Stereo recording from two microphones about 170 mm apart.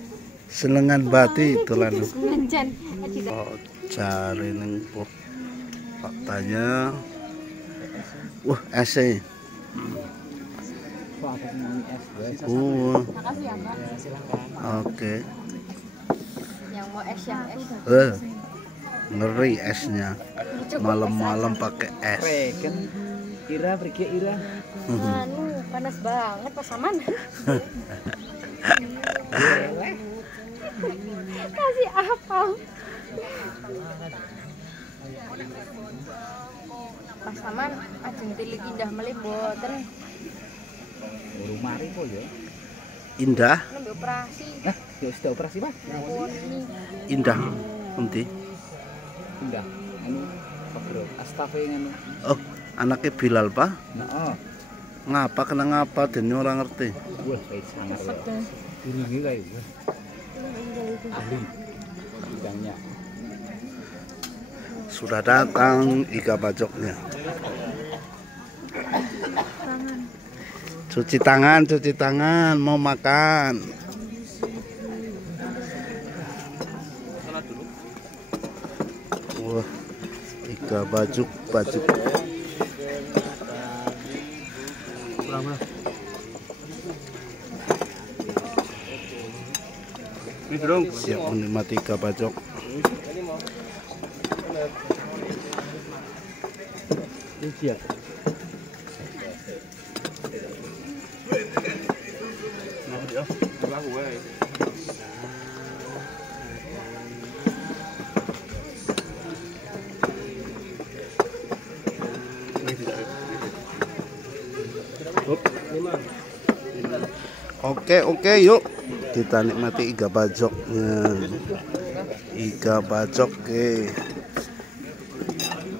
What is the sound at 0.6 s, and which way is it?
Speech, 20° right (ahead or behind).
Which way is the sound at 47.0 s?
5° right (ahead or behind).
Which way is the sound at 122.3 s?
10° right (ahead or behind).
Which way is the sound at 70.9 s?
10° right (ahead or behind).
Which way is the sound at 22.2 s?
40° left (ahead or behind).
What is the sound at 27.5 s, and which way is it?
Speech, 10° right (ahead or behind).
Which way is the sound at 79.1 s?
10° right (ahead or behind).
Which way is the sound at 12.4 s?
20° right (ahead or behind).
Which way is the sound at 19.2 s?
Centre (ahead or behind).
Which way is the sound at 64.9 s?
5° right (ahead or behind).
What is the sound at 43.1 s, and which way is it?
A man's voice, 5° left (ahead or behind).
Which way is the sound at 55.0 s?
10° right (ahead or behind).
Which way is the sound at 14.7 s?
15° right (ahead or behind).